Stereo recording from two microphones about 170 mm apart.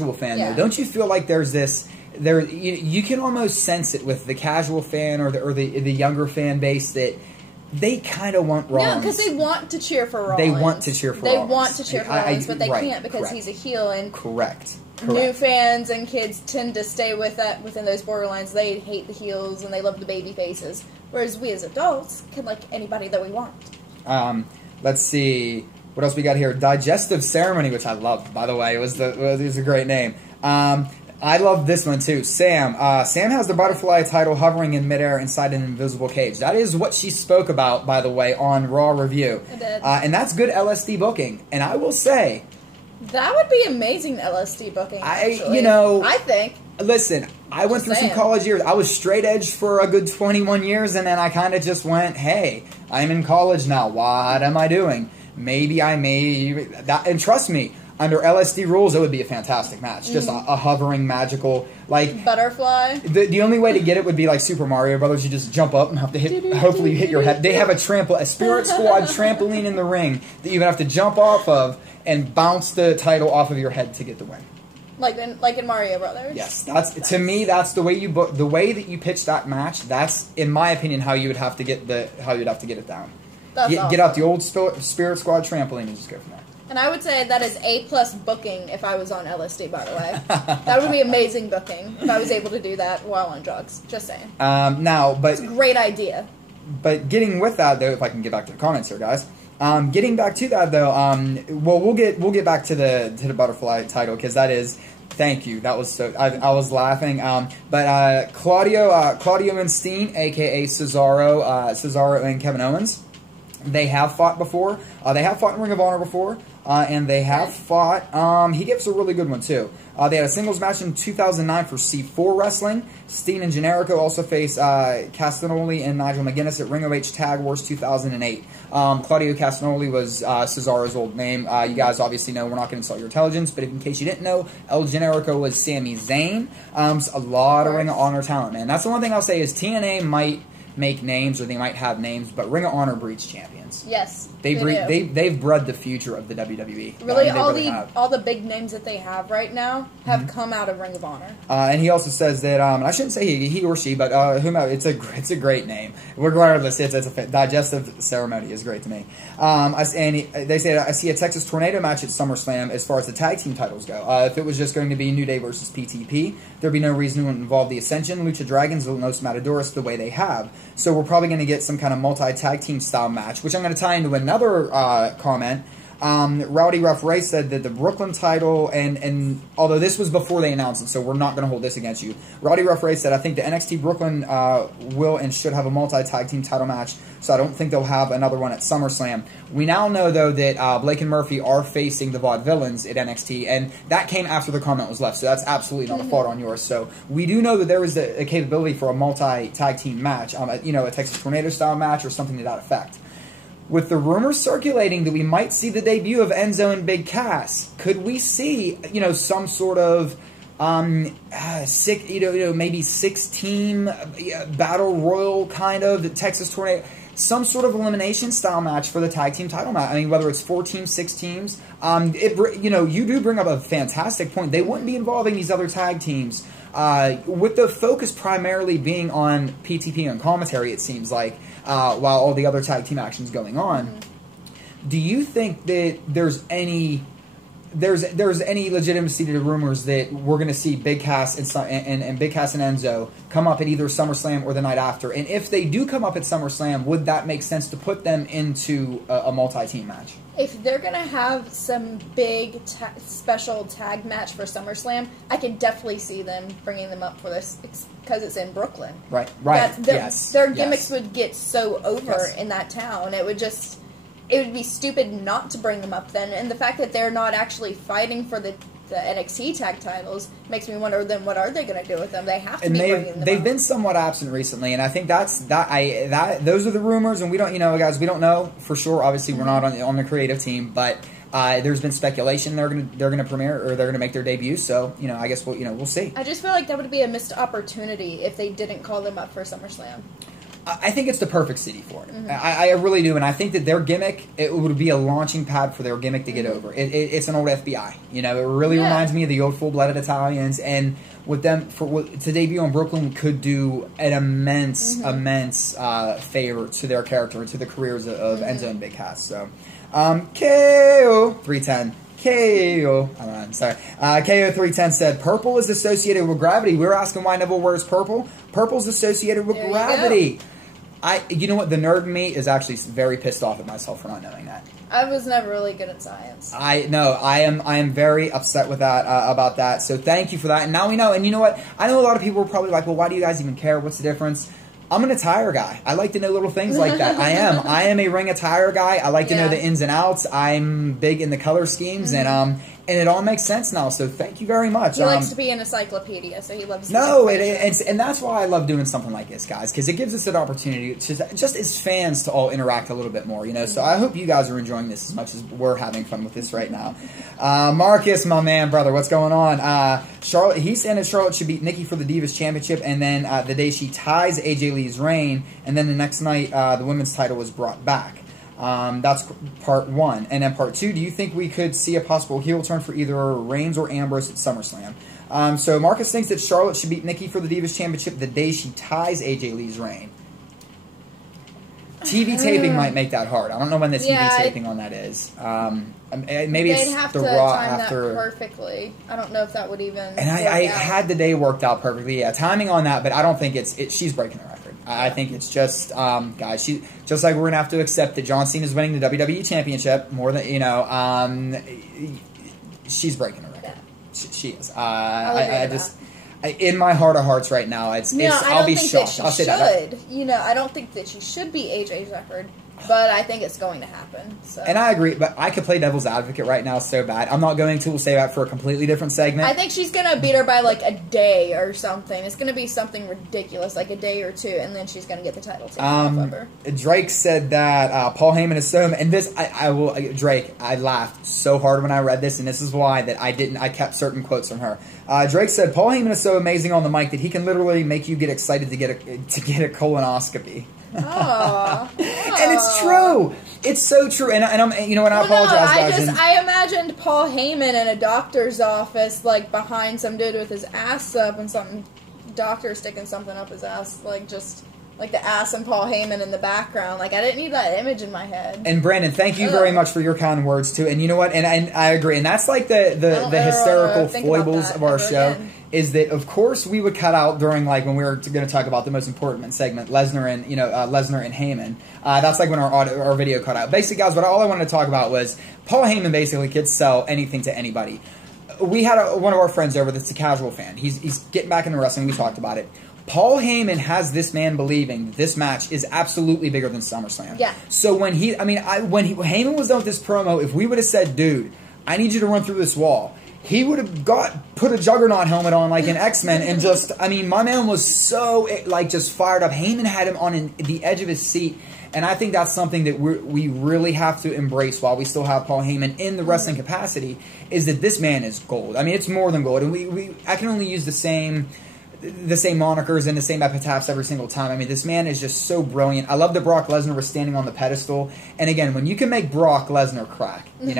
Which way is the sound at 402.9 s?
15° right (ahead or behind).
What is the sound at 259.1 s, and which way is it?
Speech, 10° right (ahead or behind).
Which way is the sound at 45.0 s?
10° right (ahead or behind).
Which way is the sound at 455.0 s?
20° left (ahead or behind).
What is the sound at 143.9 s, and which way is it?
A woman's voice, 20° left (ahead or behind).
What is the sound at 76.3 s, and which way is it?
Speech, 10° right (ahead or behind).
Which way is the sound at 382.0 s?
10° right (ahead or behind).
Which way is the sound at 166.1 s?
10° right (ahead or behind).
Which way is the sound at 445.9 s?
25° left (ahead or behind).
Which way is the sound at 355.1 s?
15° right (ahead or behind).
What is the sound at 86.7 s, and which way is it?
A woman's voice, 25° left (ahead or behind).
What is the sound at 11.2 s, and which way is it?
A woman's voice, 25° left (ahead or behind).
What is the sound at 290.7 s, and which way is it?
A man's voice, 10° right (ahead or behind).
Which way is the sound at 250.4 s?
20° left (ahead or behind).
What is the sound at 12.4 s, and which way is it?
A woman's voice, 20° left (ahead or behind).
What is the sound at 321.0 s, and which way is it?
Speech, 15° right (ahead or behind).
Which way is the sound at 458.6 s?
10° right (ahead or behind).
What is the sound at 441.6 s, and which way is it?
Speech, 10° right (ahead or behind).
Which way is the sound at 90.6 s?
20° left (ahead or behind).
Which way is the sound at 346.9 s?
15° right (ahead or behind).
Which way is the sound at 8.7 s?
25° left (ahead or behind).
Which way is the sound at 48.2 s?
15° right (ahead or behind).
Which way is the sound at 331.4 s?
15° right (ahead or behind).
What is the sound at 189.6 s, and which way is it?
A man's voice, 10° right (ahead or behind).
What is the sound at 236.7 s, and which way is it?
Speech, 10° right (ahead or behind).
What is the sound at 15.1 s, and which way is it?
A woman's voice, 20° left (ahead or behind).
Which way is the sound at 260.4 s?
20° left (ahead or behind).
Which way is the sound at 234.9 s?
10° right (ahead or behind).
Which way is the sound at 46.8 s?
15° right (ahead or behind).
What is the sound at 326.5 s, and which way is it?
Speech, 15° right (ahead or behind).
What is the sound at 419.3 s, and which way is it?
A woman's voice, 25° left (ahead or behind).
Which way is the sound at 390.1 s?
15° right (ahead or behind).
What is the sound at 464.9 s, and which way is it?
Speech, 15° right (ahead or behind).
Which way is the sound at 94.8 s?
10° right (ahead or behind).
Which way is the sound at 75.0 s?
20° left (ahead or behind).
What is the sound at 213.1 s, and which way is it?
Speech, 10° right (ahead or behind).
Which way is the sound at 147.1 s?
20° left (ahead or behind).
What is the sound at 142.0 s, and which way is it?
Speech, 10° right (ahead or behind).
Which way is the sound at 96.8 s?
10° right (ahead or behind).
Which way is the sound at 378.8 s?
15° right (ahead or behind).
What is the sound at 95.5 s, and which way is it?
A woman's voice, 20° left (ahead or behind).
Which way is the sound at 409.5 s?
25° left (ahead or behind).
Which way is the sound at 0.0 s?
10° right (ahead or behind).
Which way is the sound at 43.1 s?
25° left (ahead or behind).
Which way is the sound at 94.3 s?
10° right (ahead or behind).